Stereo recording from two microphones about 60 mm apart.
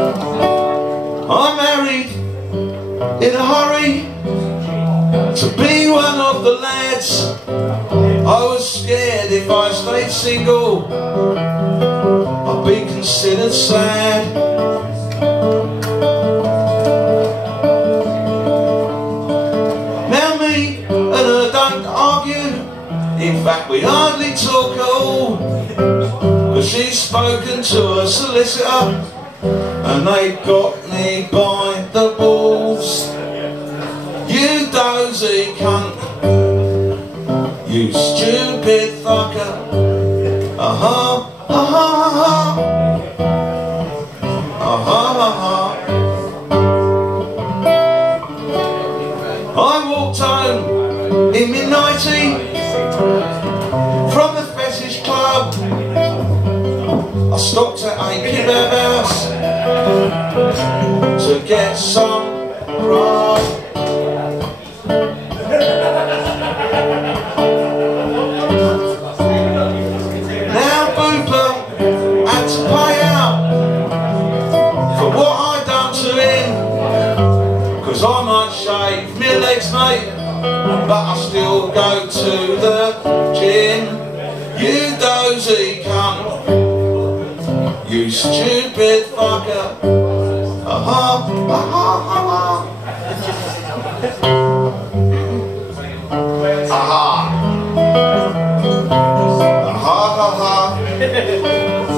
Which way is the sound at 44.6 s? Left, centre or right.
Centre.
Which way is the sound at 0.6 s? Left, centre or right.
Centre.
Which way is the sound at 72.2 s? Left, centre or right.
Centre.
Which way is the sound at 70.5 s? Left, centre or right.
Centre.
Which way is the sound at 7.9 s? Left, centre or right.
Centre.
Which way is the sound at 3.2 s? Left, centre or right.
Centre.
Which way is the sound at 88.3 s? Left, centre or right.
Centre.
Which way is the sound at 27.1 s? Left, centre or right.
Centre.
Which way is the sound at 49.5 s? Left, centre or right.
Centre.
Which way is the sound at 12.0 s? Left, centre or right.
Centre.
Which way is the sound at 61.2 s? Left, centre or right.
Centre.